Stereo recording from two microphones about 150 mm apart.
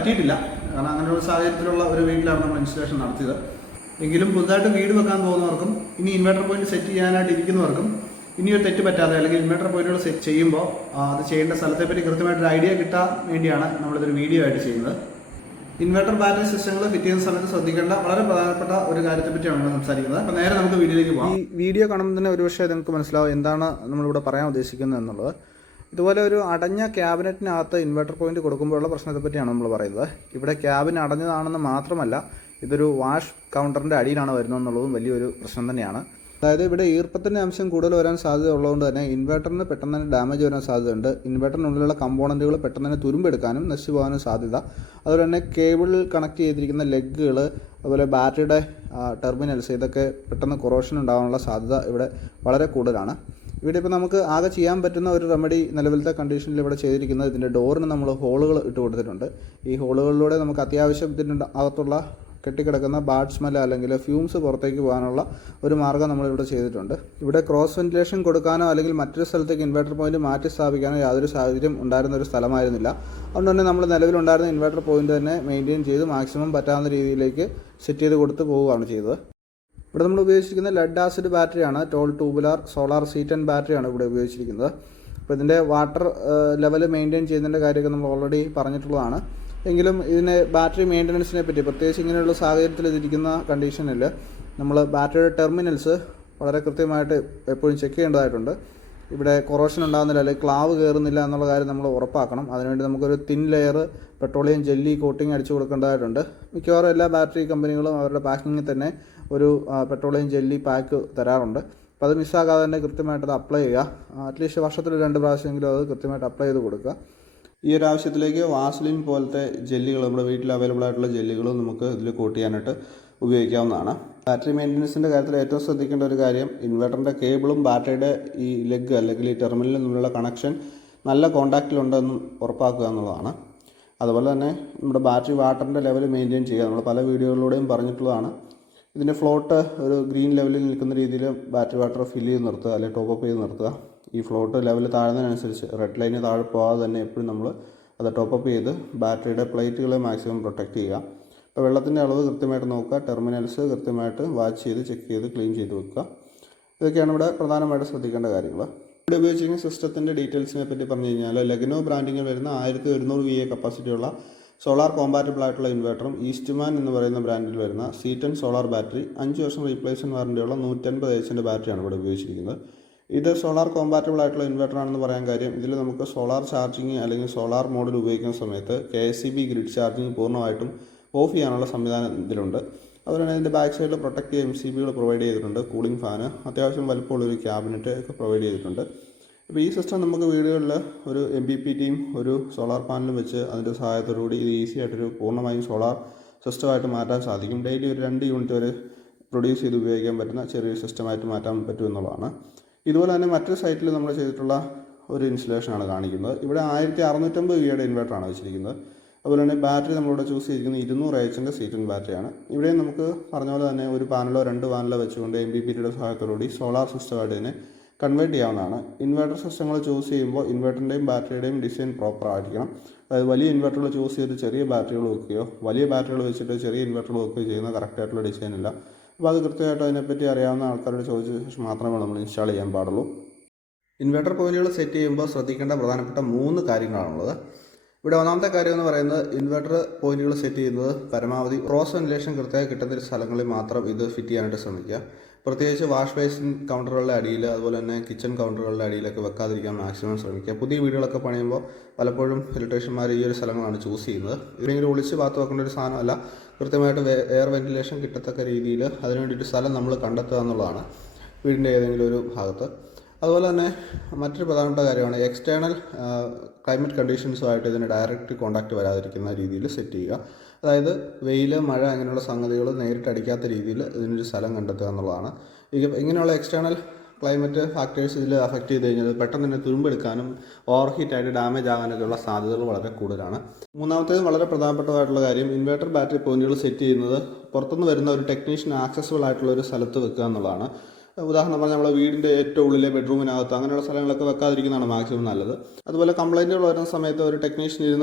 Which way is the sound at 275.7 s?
35° left (ahead or behind).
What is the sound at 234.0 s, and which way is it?
A man's voice, 30° left (ahead or behind).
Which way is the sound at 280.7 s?
30° left (ahead or behind).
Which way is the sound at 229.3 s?
20° left (ahead or behind).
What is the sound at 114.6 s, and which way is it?
Speech, 25° left (ahead or behind).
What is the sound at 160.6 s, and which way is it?
A man's voice, 30° left (ahead or behind).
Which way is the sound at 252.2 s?
35° left (ahead or behind).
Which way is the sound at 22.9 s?
25° left (ahead or behind).